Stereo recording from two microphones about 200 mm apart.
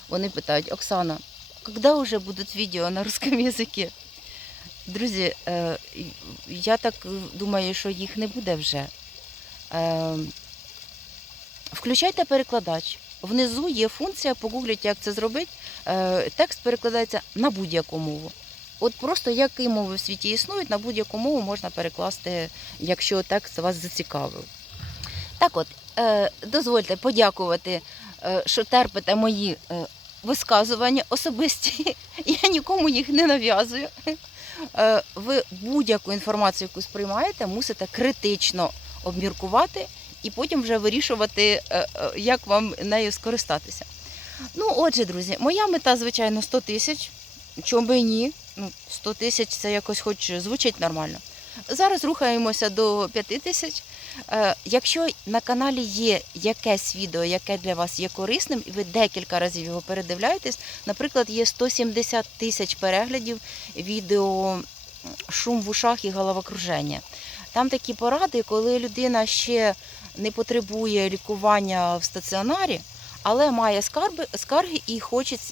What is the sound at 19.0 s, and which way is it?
Speech, 15° right (ahead or behind).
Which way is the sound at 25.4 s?
10° right (ahead or behind).